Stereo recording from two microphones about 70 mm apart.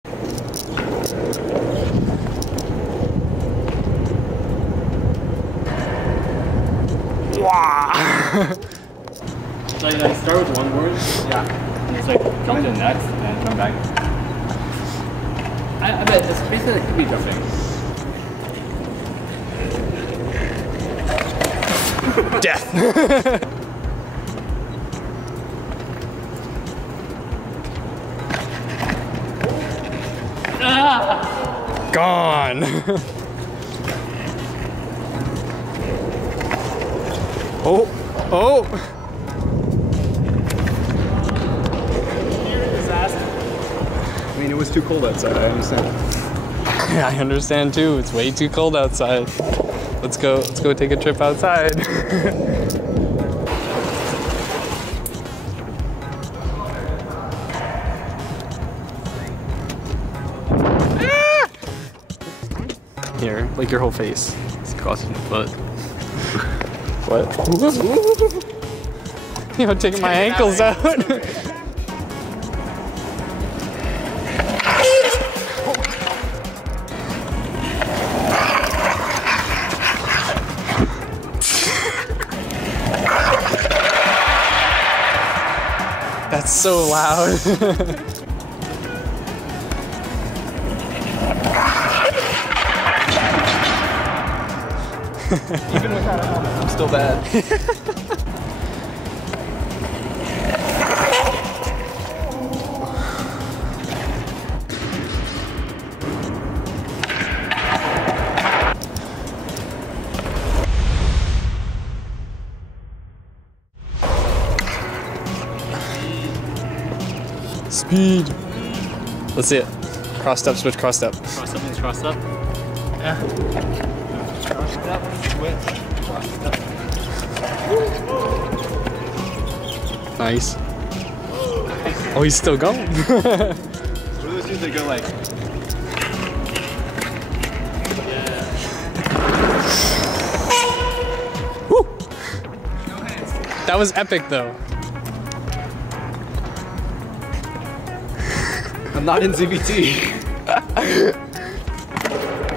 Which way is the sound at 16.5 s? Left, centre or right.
Right.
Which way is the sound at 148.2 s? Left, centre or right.
Centre.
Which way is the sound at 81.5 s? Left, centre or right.
Centre.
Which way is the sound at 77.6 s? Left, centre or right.
Centre.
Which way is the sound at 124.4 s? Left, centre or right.
Centre.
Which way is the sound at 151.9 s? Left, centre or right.
Centre.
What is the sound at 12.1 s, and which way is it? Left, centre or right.
Music, right.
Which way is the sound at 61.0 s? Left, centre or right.
Centre.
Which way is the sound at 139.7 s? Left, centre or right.
Centre.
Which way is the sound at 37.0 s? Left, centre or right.
Centre.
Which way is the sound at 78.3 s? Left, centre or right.
Centre.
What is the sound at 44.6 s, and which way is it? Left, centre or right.
Speech, left.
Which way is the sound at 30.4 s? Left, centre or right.
Centre.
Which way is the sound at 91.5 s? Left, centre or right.
Left.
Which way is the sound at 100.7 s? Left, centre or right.
Right.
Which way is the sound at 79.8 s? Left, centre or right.
Left.